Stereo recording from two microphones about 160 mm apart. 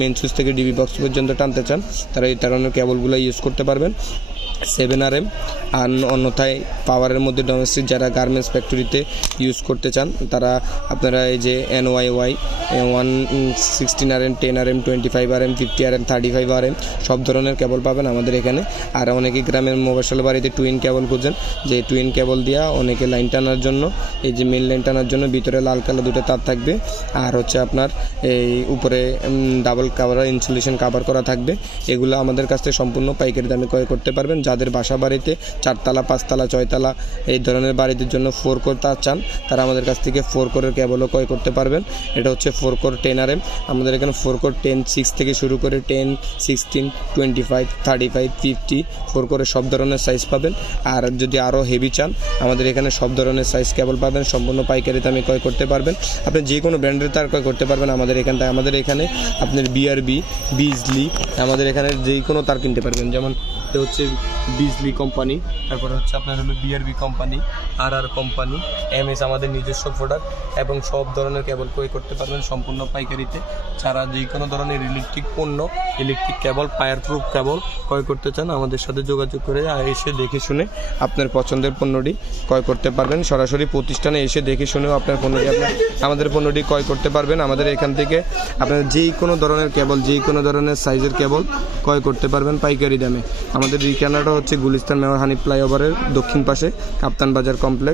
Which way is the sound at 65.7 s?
20° right (ahead or behind).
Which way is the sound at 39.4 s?
30° left (ahead or behind).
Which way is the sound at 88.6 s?
15° right (ahead or behind).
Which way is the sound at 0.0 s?
30° left (ahead or behind).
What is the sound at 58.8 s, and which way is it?
Speech, 25° left (ahead or behind).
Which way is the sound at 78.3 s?
10° right (ahead or behind).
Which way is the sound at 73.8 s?
20° right (ahead or behind).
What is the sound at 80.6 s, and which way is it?
A man's voice, 5° left (ahead or behind).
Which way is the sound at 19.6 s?
35° left (ahead or behind).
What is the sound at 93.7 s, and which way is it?
A man's voice, 20° right (ahead or behind).